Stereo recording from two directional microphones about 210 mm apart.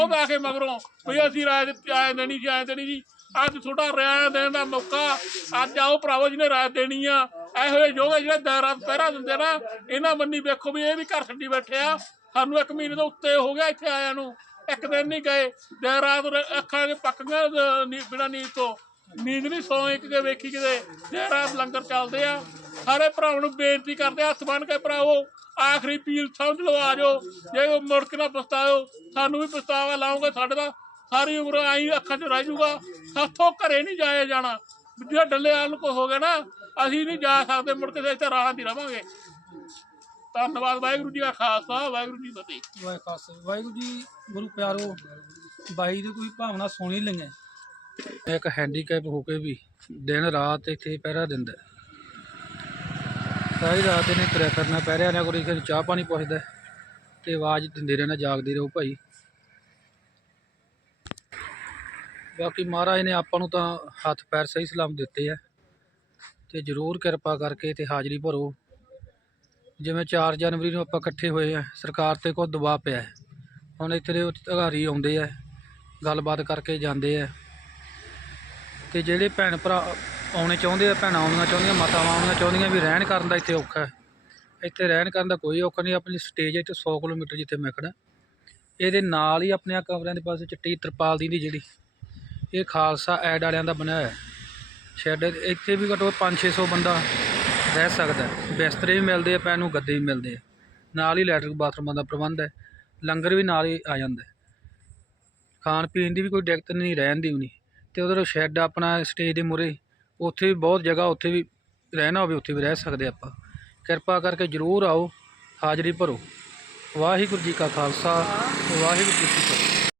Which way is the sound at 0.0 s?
Centre (ahead or behind).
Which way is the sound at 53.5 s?
15° left (ahead or behind).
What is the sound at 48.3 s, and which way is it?
Speech, 5° left (ahead or behind).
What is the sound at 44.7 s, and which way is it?
Speech, centre (ahead or behind).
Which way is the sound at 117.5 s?
10° right (ahead or behind).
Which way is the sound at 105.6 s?
5° left (ahead or behind).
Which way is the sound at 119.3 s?
40° left (ahead or behind).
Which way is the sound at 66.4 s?
10° left (ahead or behind).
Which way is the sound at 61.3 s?
50° left (ahead or behind).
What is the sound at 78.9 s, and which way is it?
Speech, 5° left (ahead or behind).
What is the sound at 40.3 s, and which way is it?
Speech, centre (ahead or behind).